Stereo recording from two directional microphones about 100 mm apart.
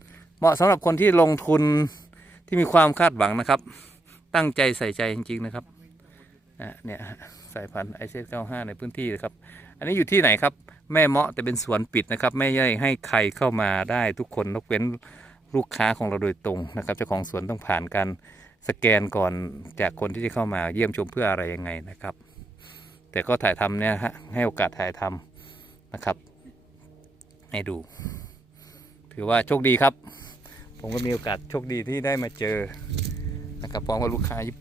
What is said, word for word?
เหมาะสำหรับคนที่ลงทุนที่มีความคาดหวังนะครับตั้งใจใส่ใจจริงๆนะครับเนี่ยสายพันธุ์ไอเซสเก้าห้าในพื้นที่นะครับอันนี้อยู่ที่ไหนครับแม่เมาะแต่เป็นสวนปิดนะครับไม่ได้ให้ใครเข้ามาได้ทุกคนยกเว้นลูกค้าของเราโดยตรงนะครับเจ้าของสวนต้องผ่านการสแกนก่อนจากคนที่จะเข้ามาเยี่ยมชมเพื่ออะไรยังไงนะครับแต่ก็ถ่ายทำเนี่ยฮะให้โอกาสถ่ายทำนะครับให้ดูถือว่าโชคดีครับผมก็มีโอกาสโชคดีที่ได้มาเจอนะครับพร้อมกับลูกค้าญี่ปุ่น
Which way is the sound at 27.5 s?
10° left (ahead or behind).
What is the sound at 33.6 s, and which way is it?
Speech, 40° left (ahead or behind).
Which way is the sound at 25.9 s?
20° left (ahead or behind).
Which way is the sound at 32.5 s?
20° left (ahead or behind).